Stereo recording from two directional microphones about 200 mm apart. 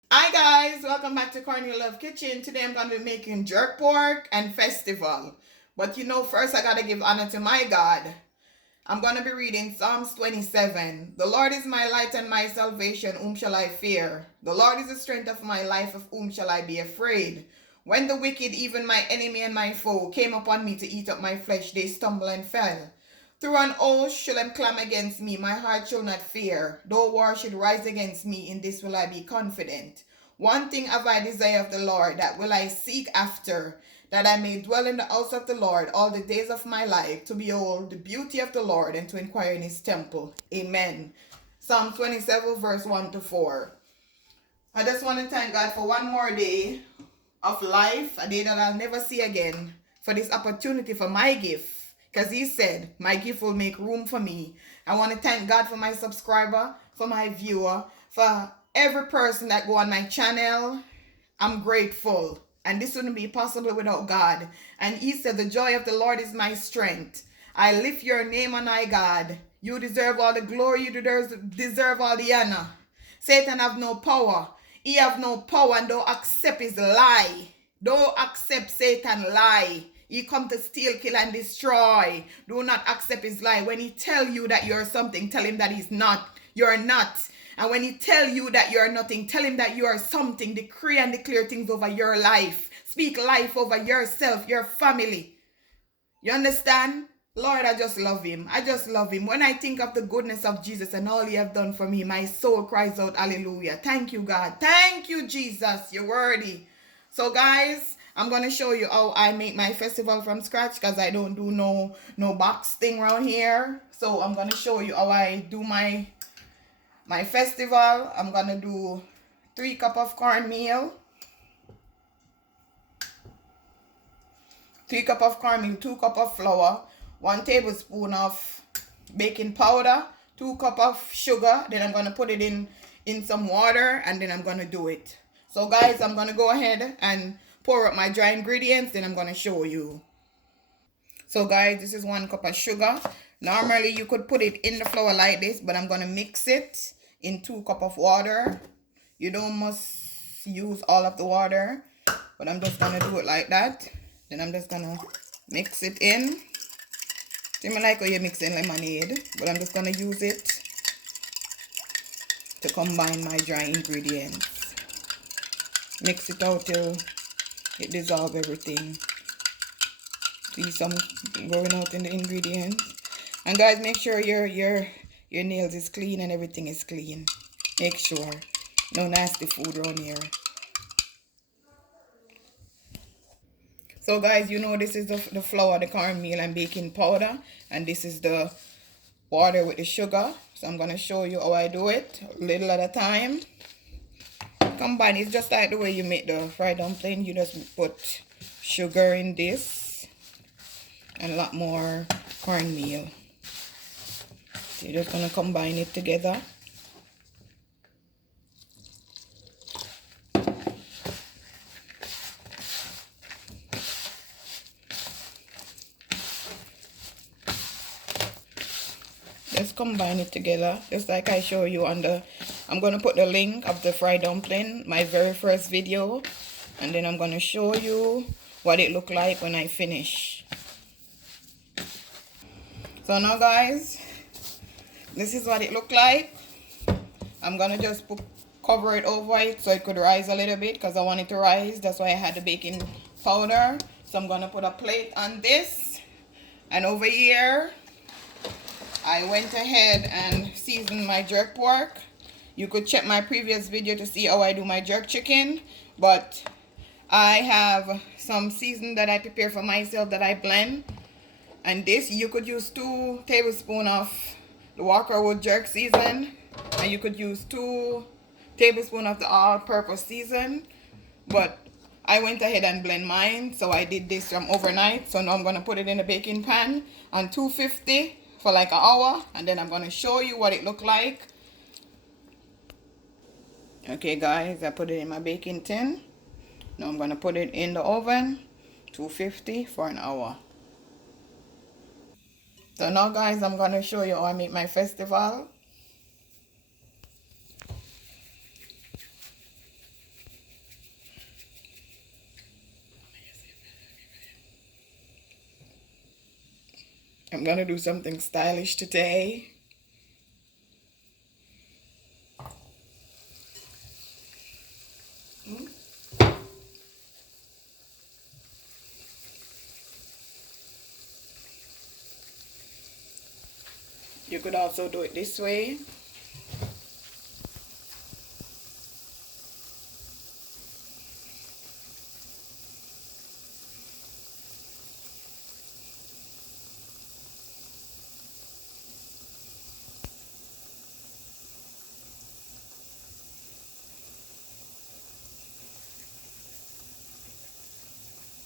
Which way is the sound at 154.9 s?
30° right (ahead or behind).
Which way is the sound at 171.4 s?
50° right (ahead or behind).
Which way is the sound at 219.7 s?
35° right (ahead or behind).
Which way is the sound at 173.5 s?
55° right (ahead or behind).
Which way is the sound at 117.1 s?
55° right (ahead or behind).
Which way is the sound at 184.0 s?
55° right (ahead or behind).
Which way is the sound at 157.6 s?
50° right (ahead or behind).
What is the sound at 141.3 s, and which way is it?
Speech, 55° right (ahead or behind).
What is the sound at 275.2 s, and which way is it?
A woman's voice, 50° right (ahead or behind).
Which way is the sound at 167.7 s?
50° right (ahead or behind).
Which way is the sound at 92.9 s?
65° right (ahead or behind).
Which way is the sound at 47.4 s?
60° right (ahead or behind).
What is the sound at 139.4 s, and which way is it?
Speech, 65° right (ahead or behind).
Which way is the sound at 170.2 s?
20° right (ahead or behind).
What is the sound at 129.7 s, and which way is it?
Speech, 55° right (ahead or behind).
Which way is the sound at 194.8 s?
50° right (ahead or behind).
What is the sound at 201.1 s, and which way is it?
Speech, 40° right (ahead or behind).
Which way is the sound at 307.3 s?
60° right (ahead or behind).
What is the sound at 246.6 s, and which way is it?
Speech, 45° right (ahead or behind).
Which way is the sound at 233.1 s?
45° right (ahead or behind).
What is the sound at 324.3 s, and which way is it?
Snake, 40° right (ahead or behind).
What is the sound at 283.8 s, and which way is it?
Speech, 5° right (ahead or behind).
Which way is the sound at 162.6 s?
50° right (ahead or behind).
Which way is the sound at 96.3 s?
65° right (ahead or behind).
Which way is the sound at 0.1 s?
60° right (ahead or behind).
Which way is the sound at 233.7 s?
45° right (ahead or behind).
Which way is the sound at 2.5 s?
60° right (ahead or behind).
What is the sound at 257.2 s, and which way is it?
A woman's voice, 40° right (ahead or behind).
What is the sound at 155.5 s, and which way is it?
Speech, 45° right (ahead or behind).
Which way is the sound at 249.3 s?
60° right (ahead or behind).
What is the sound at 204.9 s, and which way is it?
Speech, 35° right (ahead or behind).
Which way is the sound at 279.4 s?
45° right (ahead or behind).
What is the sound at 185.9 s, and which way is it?
Speech, 55° right (ahead or behind).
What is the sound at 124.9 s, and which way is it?
Speech, 60° right (ahead or behind).